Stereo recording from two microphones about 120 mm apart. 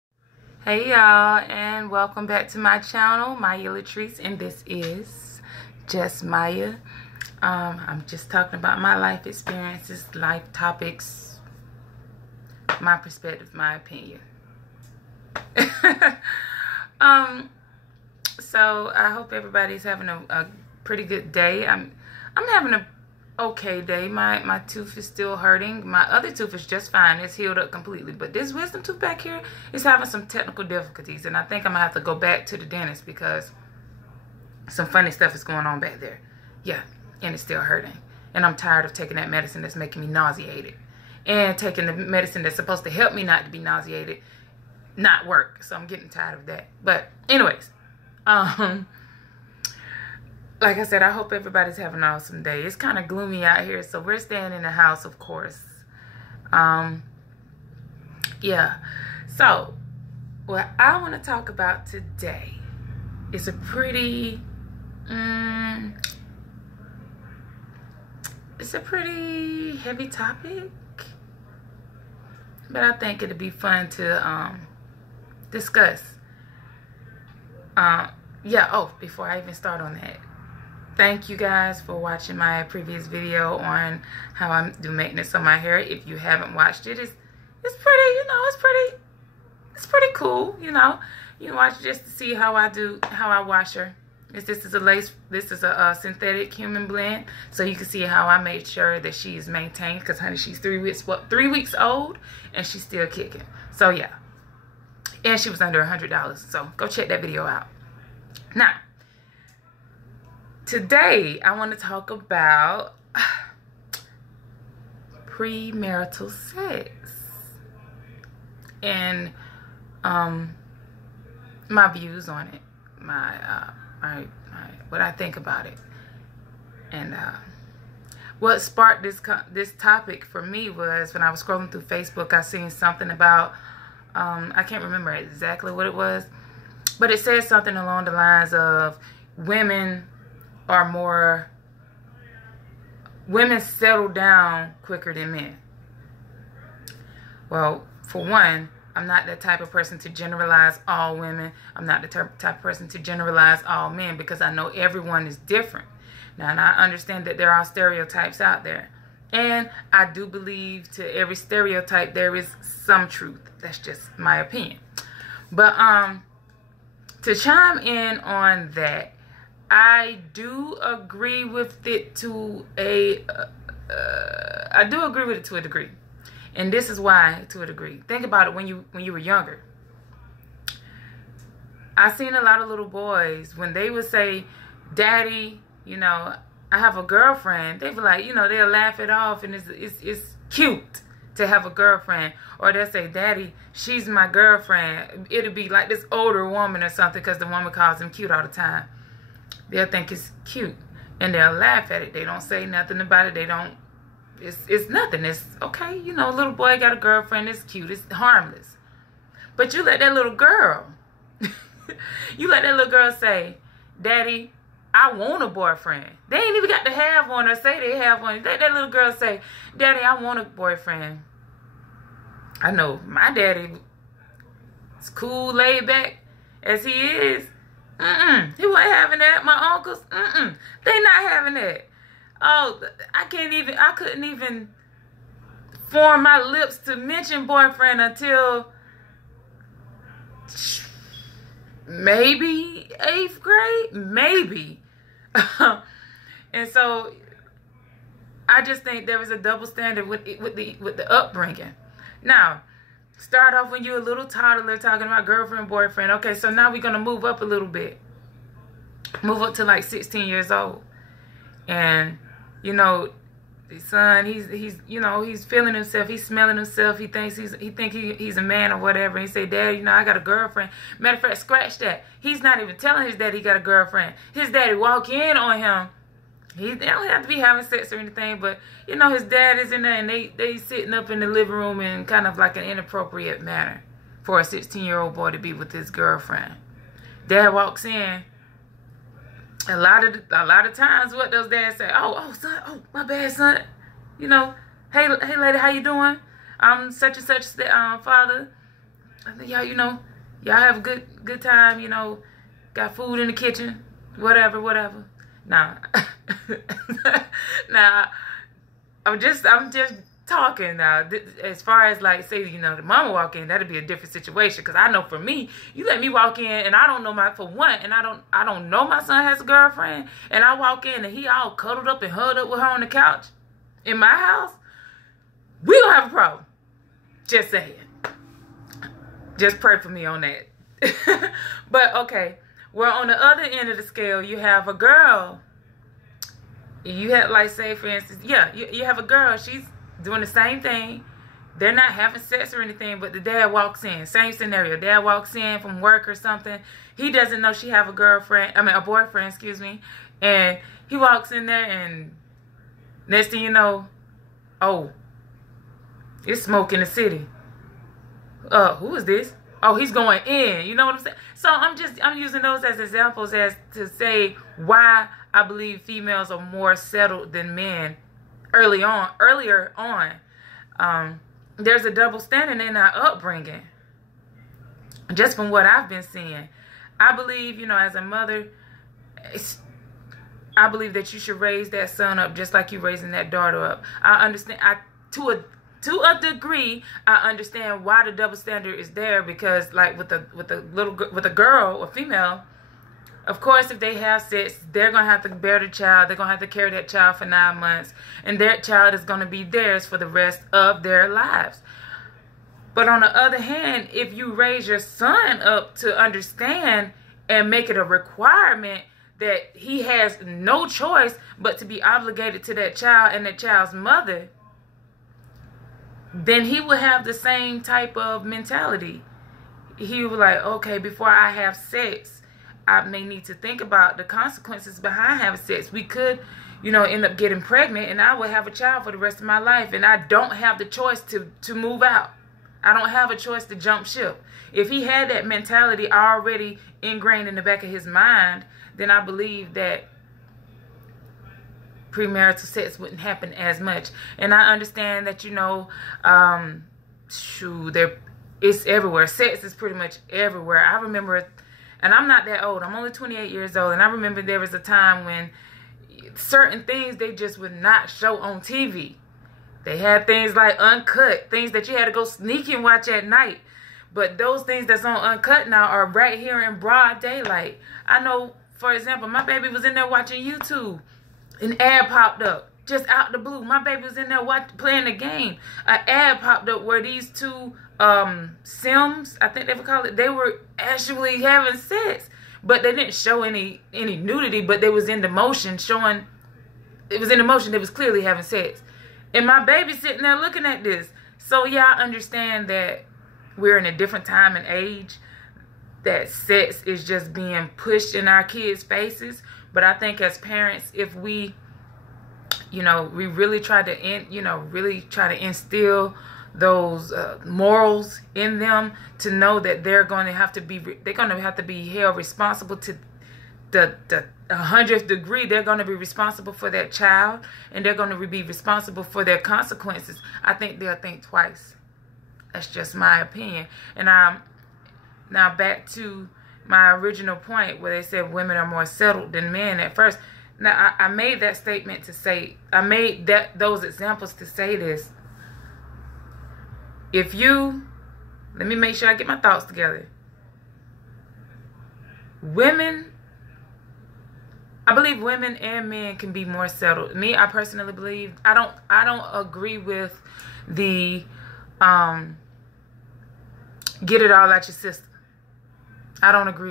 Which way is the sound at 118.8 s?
40° right (ahead or behind).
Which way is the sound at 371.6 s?
40° right (ahead or behind).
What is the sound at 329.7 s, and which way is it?
A woman's voice, 40° right (ahead or behind).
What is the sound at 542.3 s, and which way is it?
A woman's voice, 40° right (ahead or behind).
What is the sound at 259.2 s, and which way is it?
Speech, 35° right (ahead or behind).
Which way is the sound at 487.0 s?
40° right (ahead or behind).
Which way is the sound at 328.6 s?
45° right (ahead or behind).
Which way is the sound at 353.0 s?
40° right (ahead or behind).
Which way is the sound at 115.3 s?
35° right (ahead or behind).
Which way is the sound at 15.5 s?
40° right (ahead or behind).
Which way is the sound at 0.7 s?
35° right (ahead or behind).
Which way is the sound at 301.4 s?
35° right (ahead or behind).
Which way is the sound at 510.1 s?
35° right (ahead or behind).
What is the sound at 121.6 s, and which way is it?
A woman's voice, 35° right (ahead or behind).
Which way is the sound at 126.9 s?
40° right (ahead or behind).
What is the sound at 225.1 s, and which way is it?
A woman's voice, 40° right (ahead or behind).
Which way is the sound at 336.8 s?
40° right (ahead or behind).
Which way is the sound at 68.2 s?
40° right (ahead or behind).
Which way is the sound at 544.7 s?
40° right (ahead or behind).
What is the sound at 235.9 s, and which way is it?
A woman's voice, 40° right (ahead or behind).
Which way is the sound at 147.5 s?
35° right (ahead or behind).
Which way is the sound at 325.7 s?
35° right (ahead or behind).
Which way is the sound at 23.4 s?
30° right (ahead or behind).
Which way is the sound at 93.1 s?
35° right (ahead or behind).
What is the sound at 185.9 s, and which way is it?
A woman's voice, 35° right (ahead or behind).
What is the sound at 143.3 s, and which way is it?
A woman's voice, 40° right (ahead or behind).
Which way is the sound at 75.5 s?
35° right (ahead or behind).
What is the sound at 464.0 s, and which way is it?
A woman's voice, 40° right (ahead or behind).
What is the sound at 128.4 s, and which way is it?
A woman's voice, 35° right (ahead or behind).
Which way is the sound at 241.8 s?
40° right (ahead or behind).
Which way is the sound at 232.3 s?
40° right (ahead or behind).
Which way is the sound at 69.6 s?
40° right (ahead or behind).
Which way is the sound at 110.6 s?
40° right (ahead or behind).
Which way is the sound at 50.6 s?
35° right (ahead or behind).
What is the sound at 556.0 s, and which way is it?
A woman's voice, 35° right (ahead or behind).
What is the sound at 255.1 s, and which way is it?
Speech, 35° right (ahead or behind).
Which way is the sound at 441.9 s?
40° right (ahead or behind).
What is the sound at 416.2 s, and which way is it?
Speech, 40° right (ahead or behind).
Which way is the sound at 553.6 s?
35° right (ahead or behind).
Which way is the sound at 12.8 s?
35° right (ahead or behind).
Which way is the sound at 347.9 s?
35° right (ahead or behind).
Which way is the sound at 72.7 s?
35° right (ahead or behind).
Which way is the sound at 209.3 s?
35° right (ahead or behind).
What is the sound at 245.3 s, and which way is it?
Throat clearing, 40° right (ahead or behind).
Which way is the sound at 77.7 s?
35° right (ahead or behind).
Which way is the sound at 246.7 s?
40° right (ahead or behind).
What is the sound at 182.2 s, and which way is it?
Speech, 35° right (ahead or behind).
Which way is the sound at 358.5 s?
35° right (ahead or behind).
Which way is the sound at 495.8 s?
35° right (ahead or behind).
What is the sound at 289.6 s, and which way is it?
Speech, 35° right (ahead or behind).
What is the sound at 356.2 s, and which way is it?
Speech, 35° right (ahead or behind).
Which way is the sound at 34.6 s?
30° right (ahead or behind).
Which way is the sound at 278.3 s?
35° right (ahead or behind).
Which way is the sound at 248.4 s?
35° right (ahead or behind).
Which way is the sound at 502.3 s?
35° right (ahead or behind).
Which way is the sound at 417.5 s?
40° right (ahead or behind).